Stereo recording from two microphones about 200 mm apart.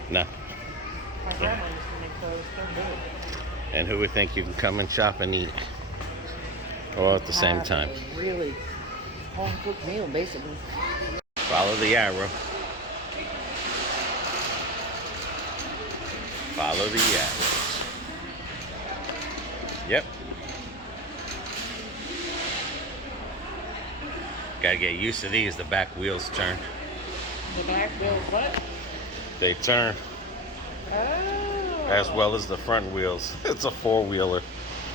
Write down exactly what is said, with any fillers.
No. My grandma used to make those. They're good. And who would think you can come and shop and eat all at the same time? A really home cooked meal, basically. Follow the arrow. Follow the arrows. Yep. Gotta get used to these. The back wheels turn. The back wheels what? They turn. Oh. As well as the front wheels. It's a four-wheeler.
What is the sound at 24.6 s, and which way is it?
Speech, 5° left (ahead or behind).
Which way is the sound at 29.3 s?
15° left (ahead or behind).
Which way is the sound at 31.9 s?
15° left (ahead or behind).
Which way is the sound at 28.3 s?
40° left (ahead or behind).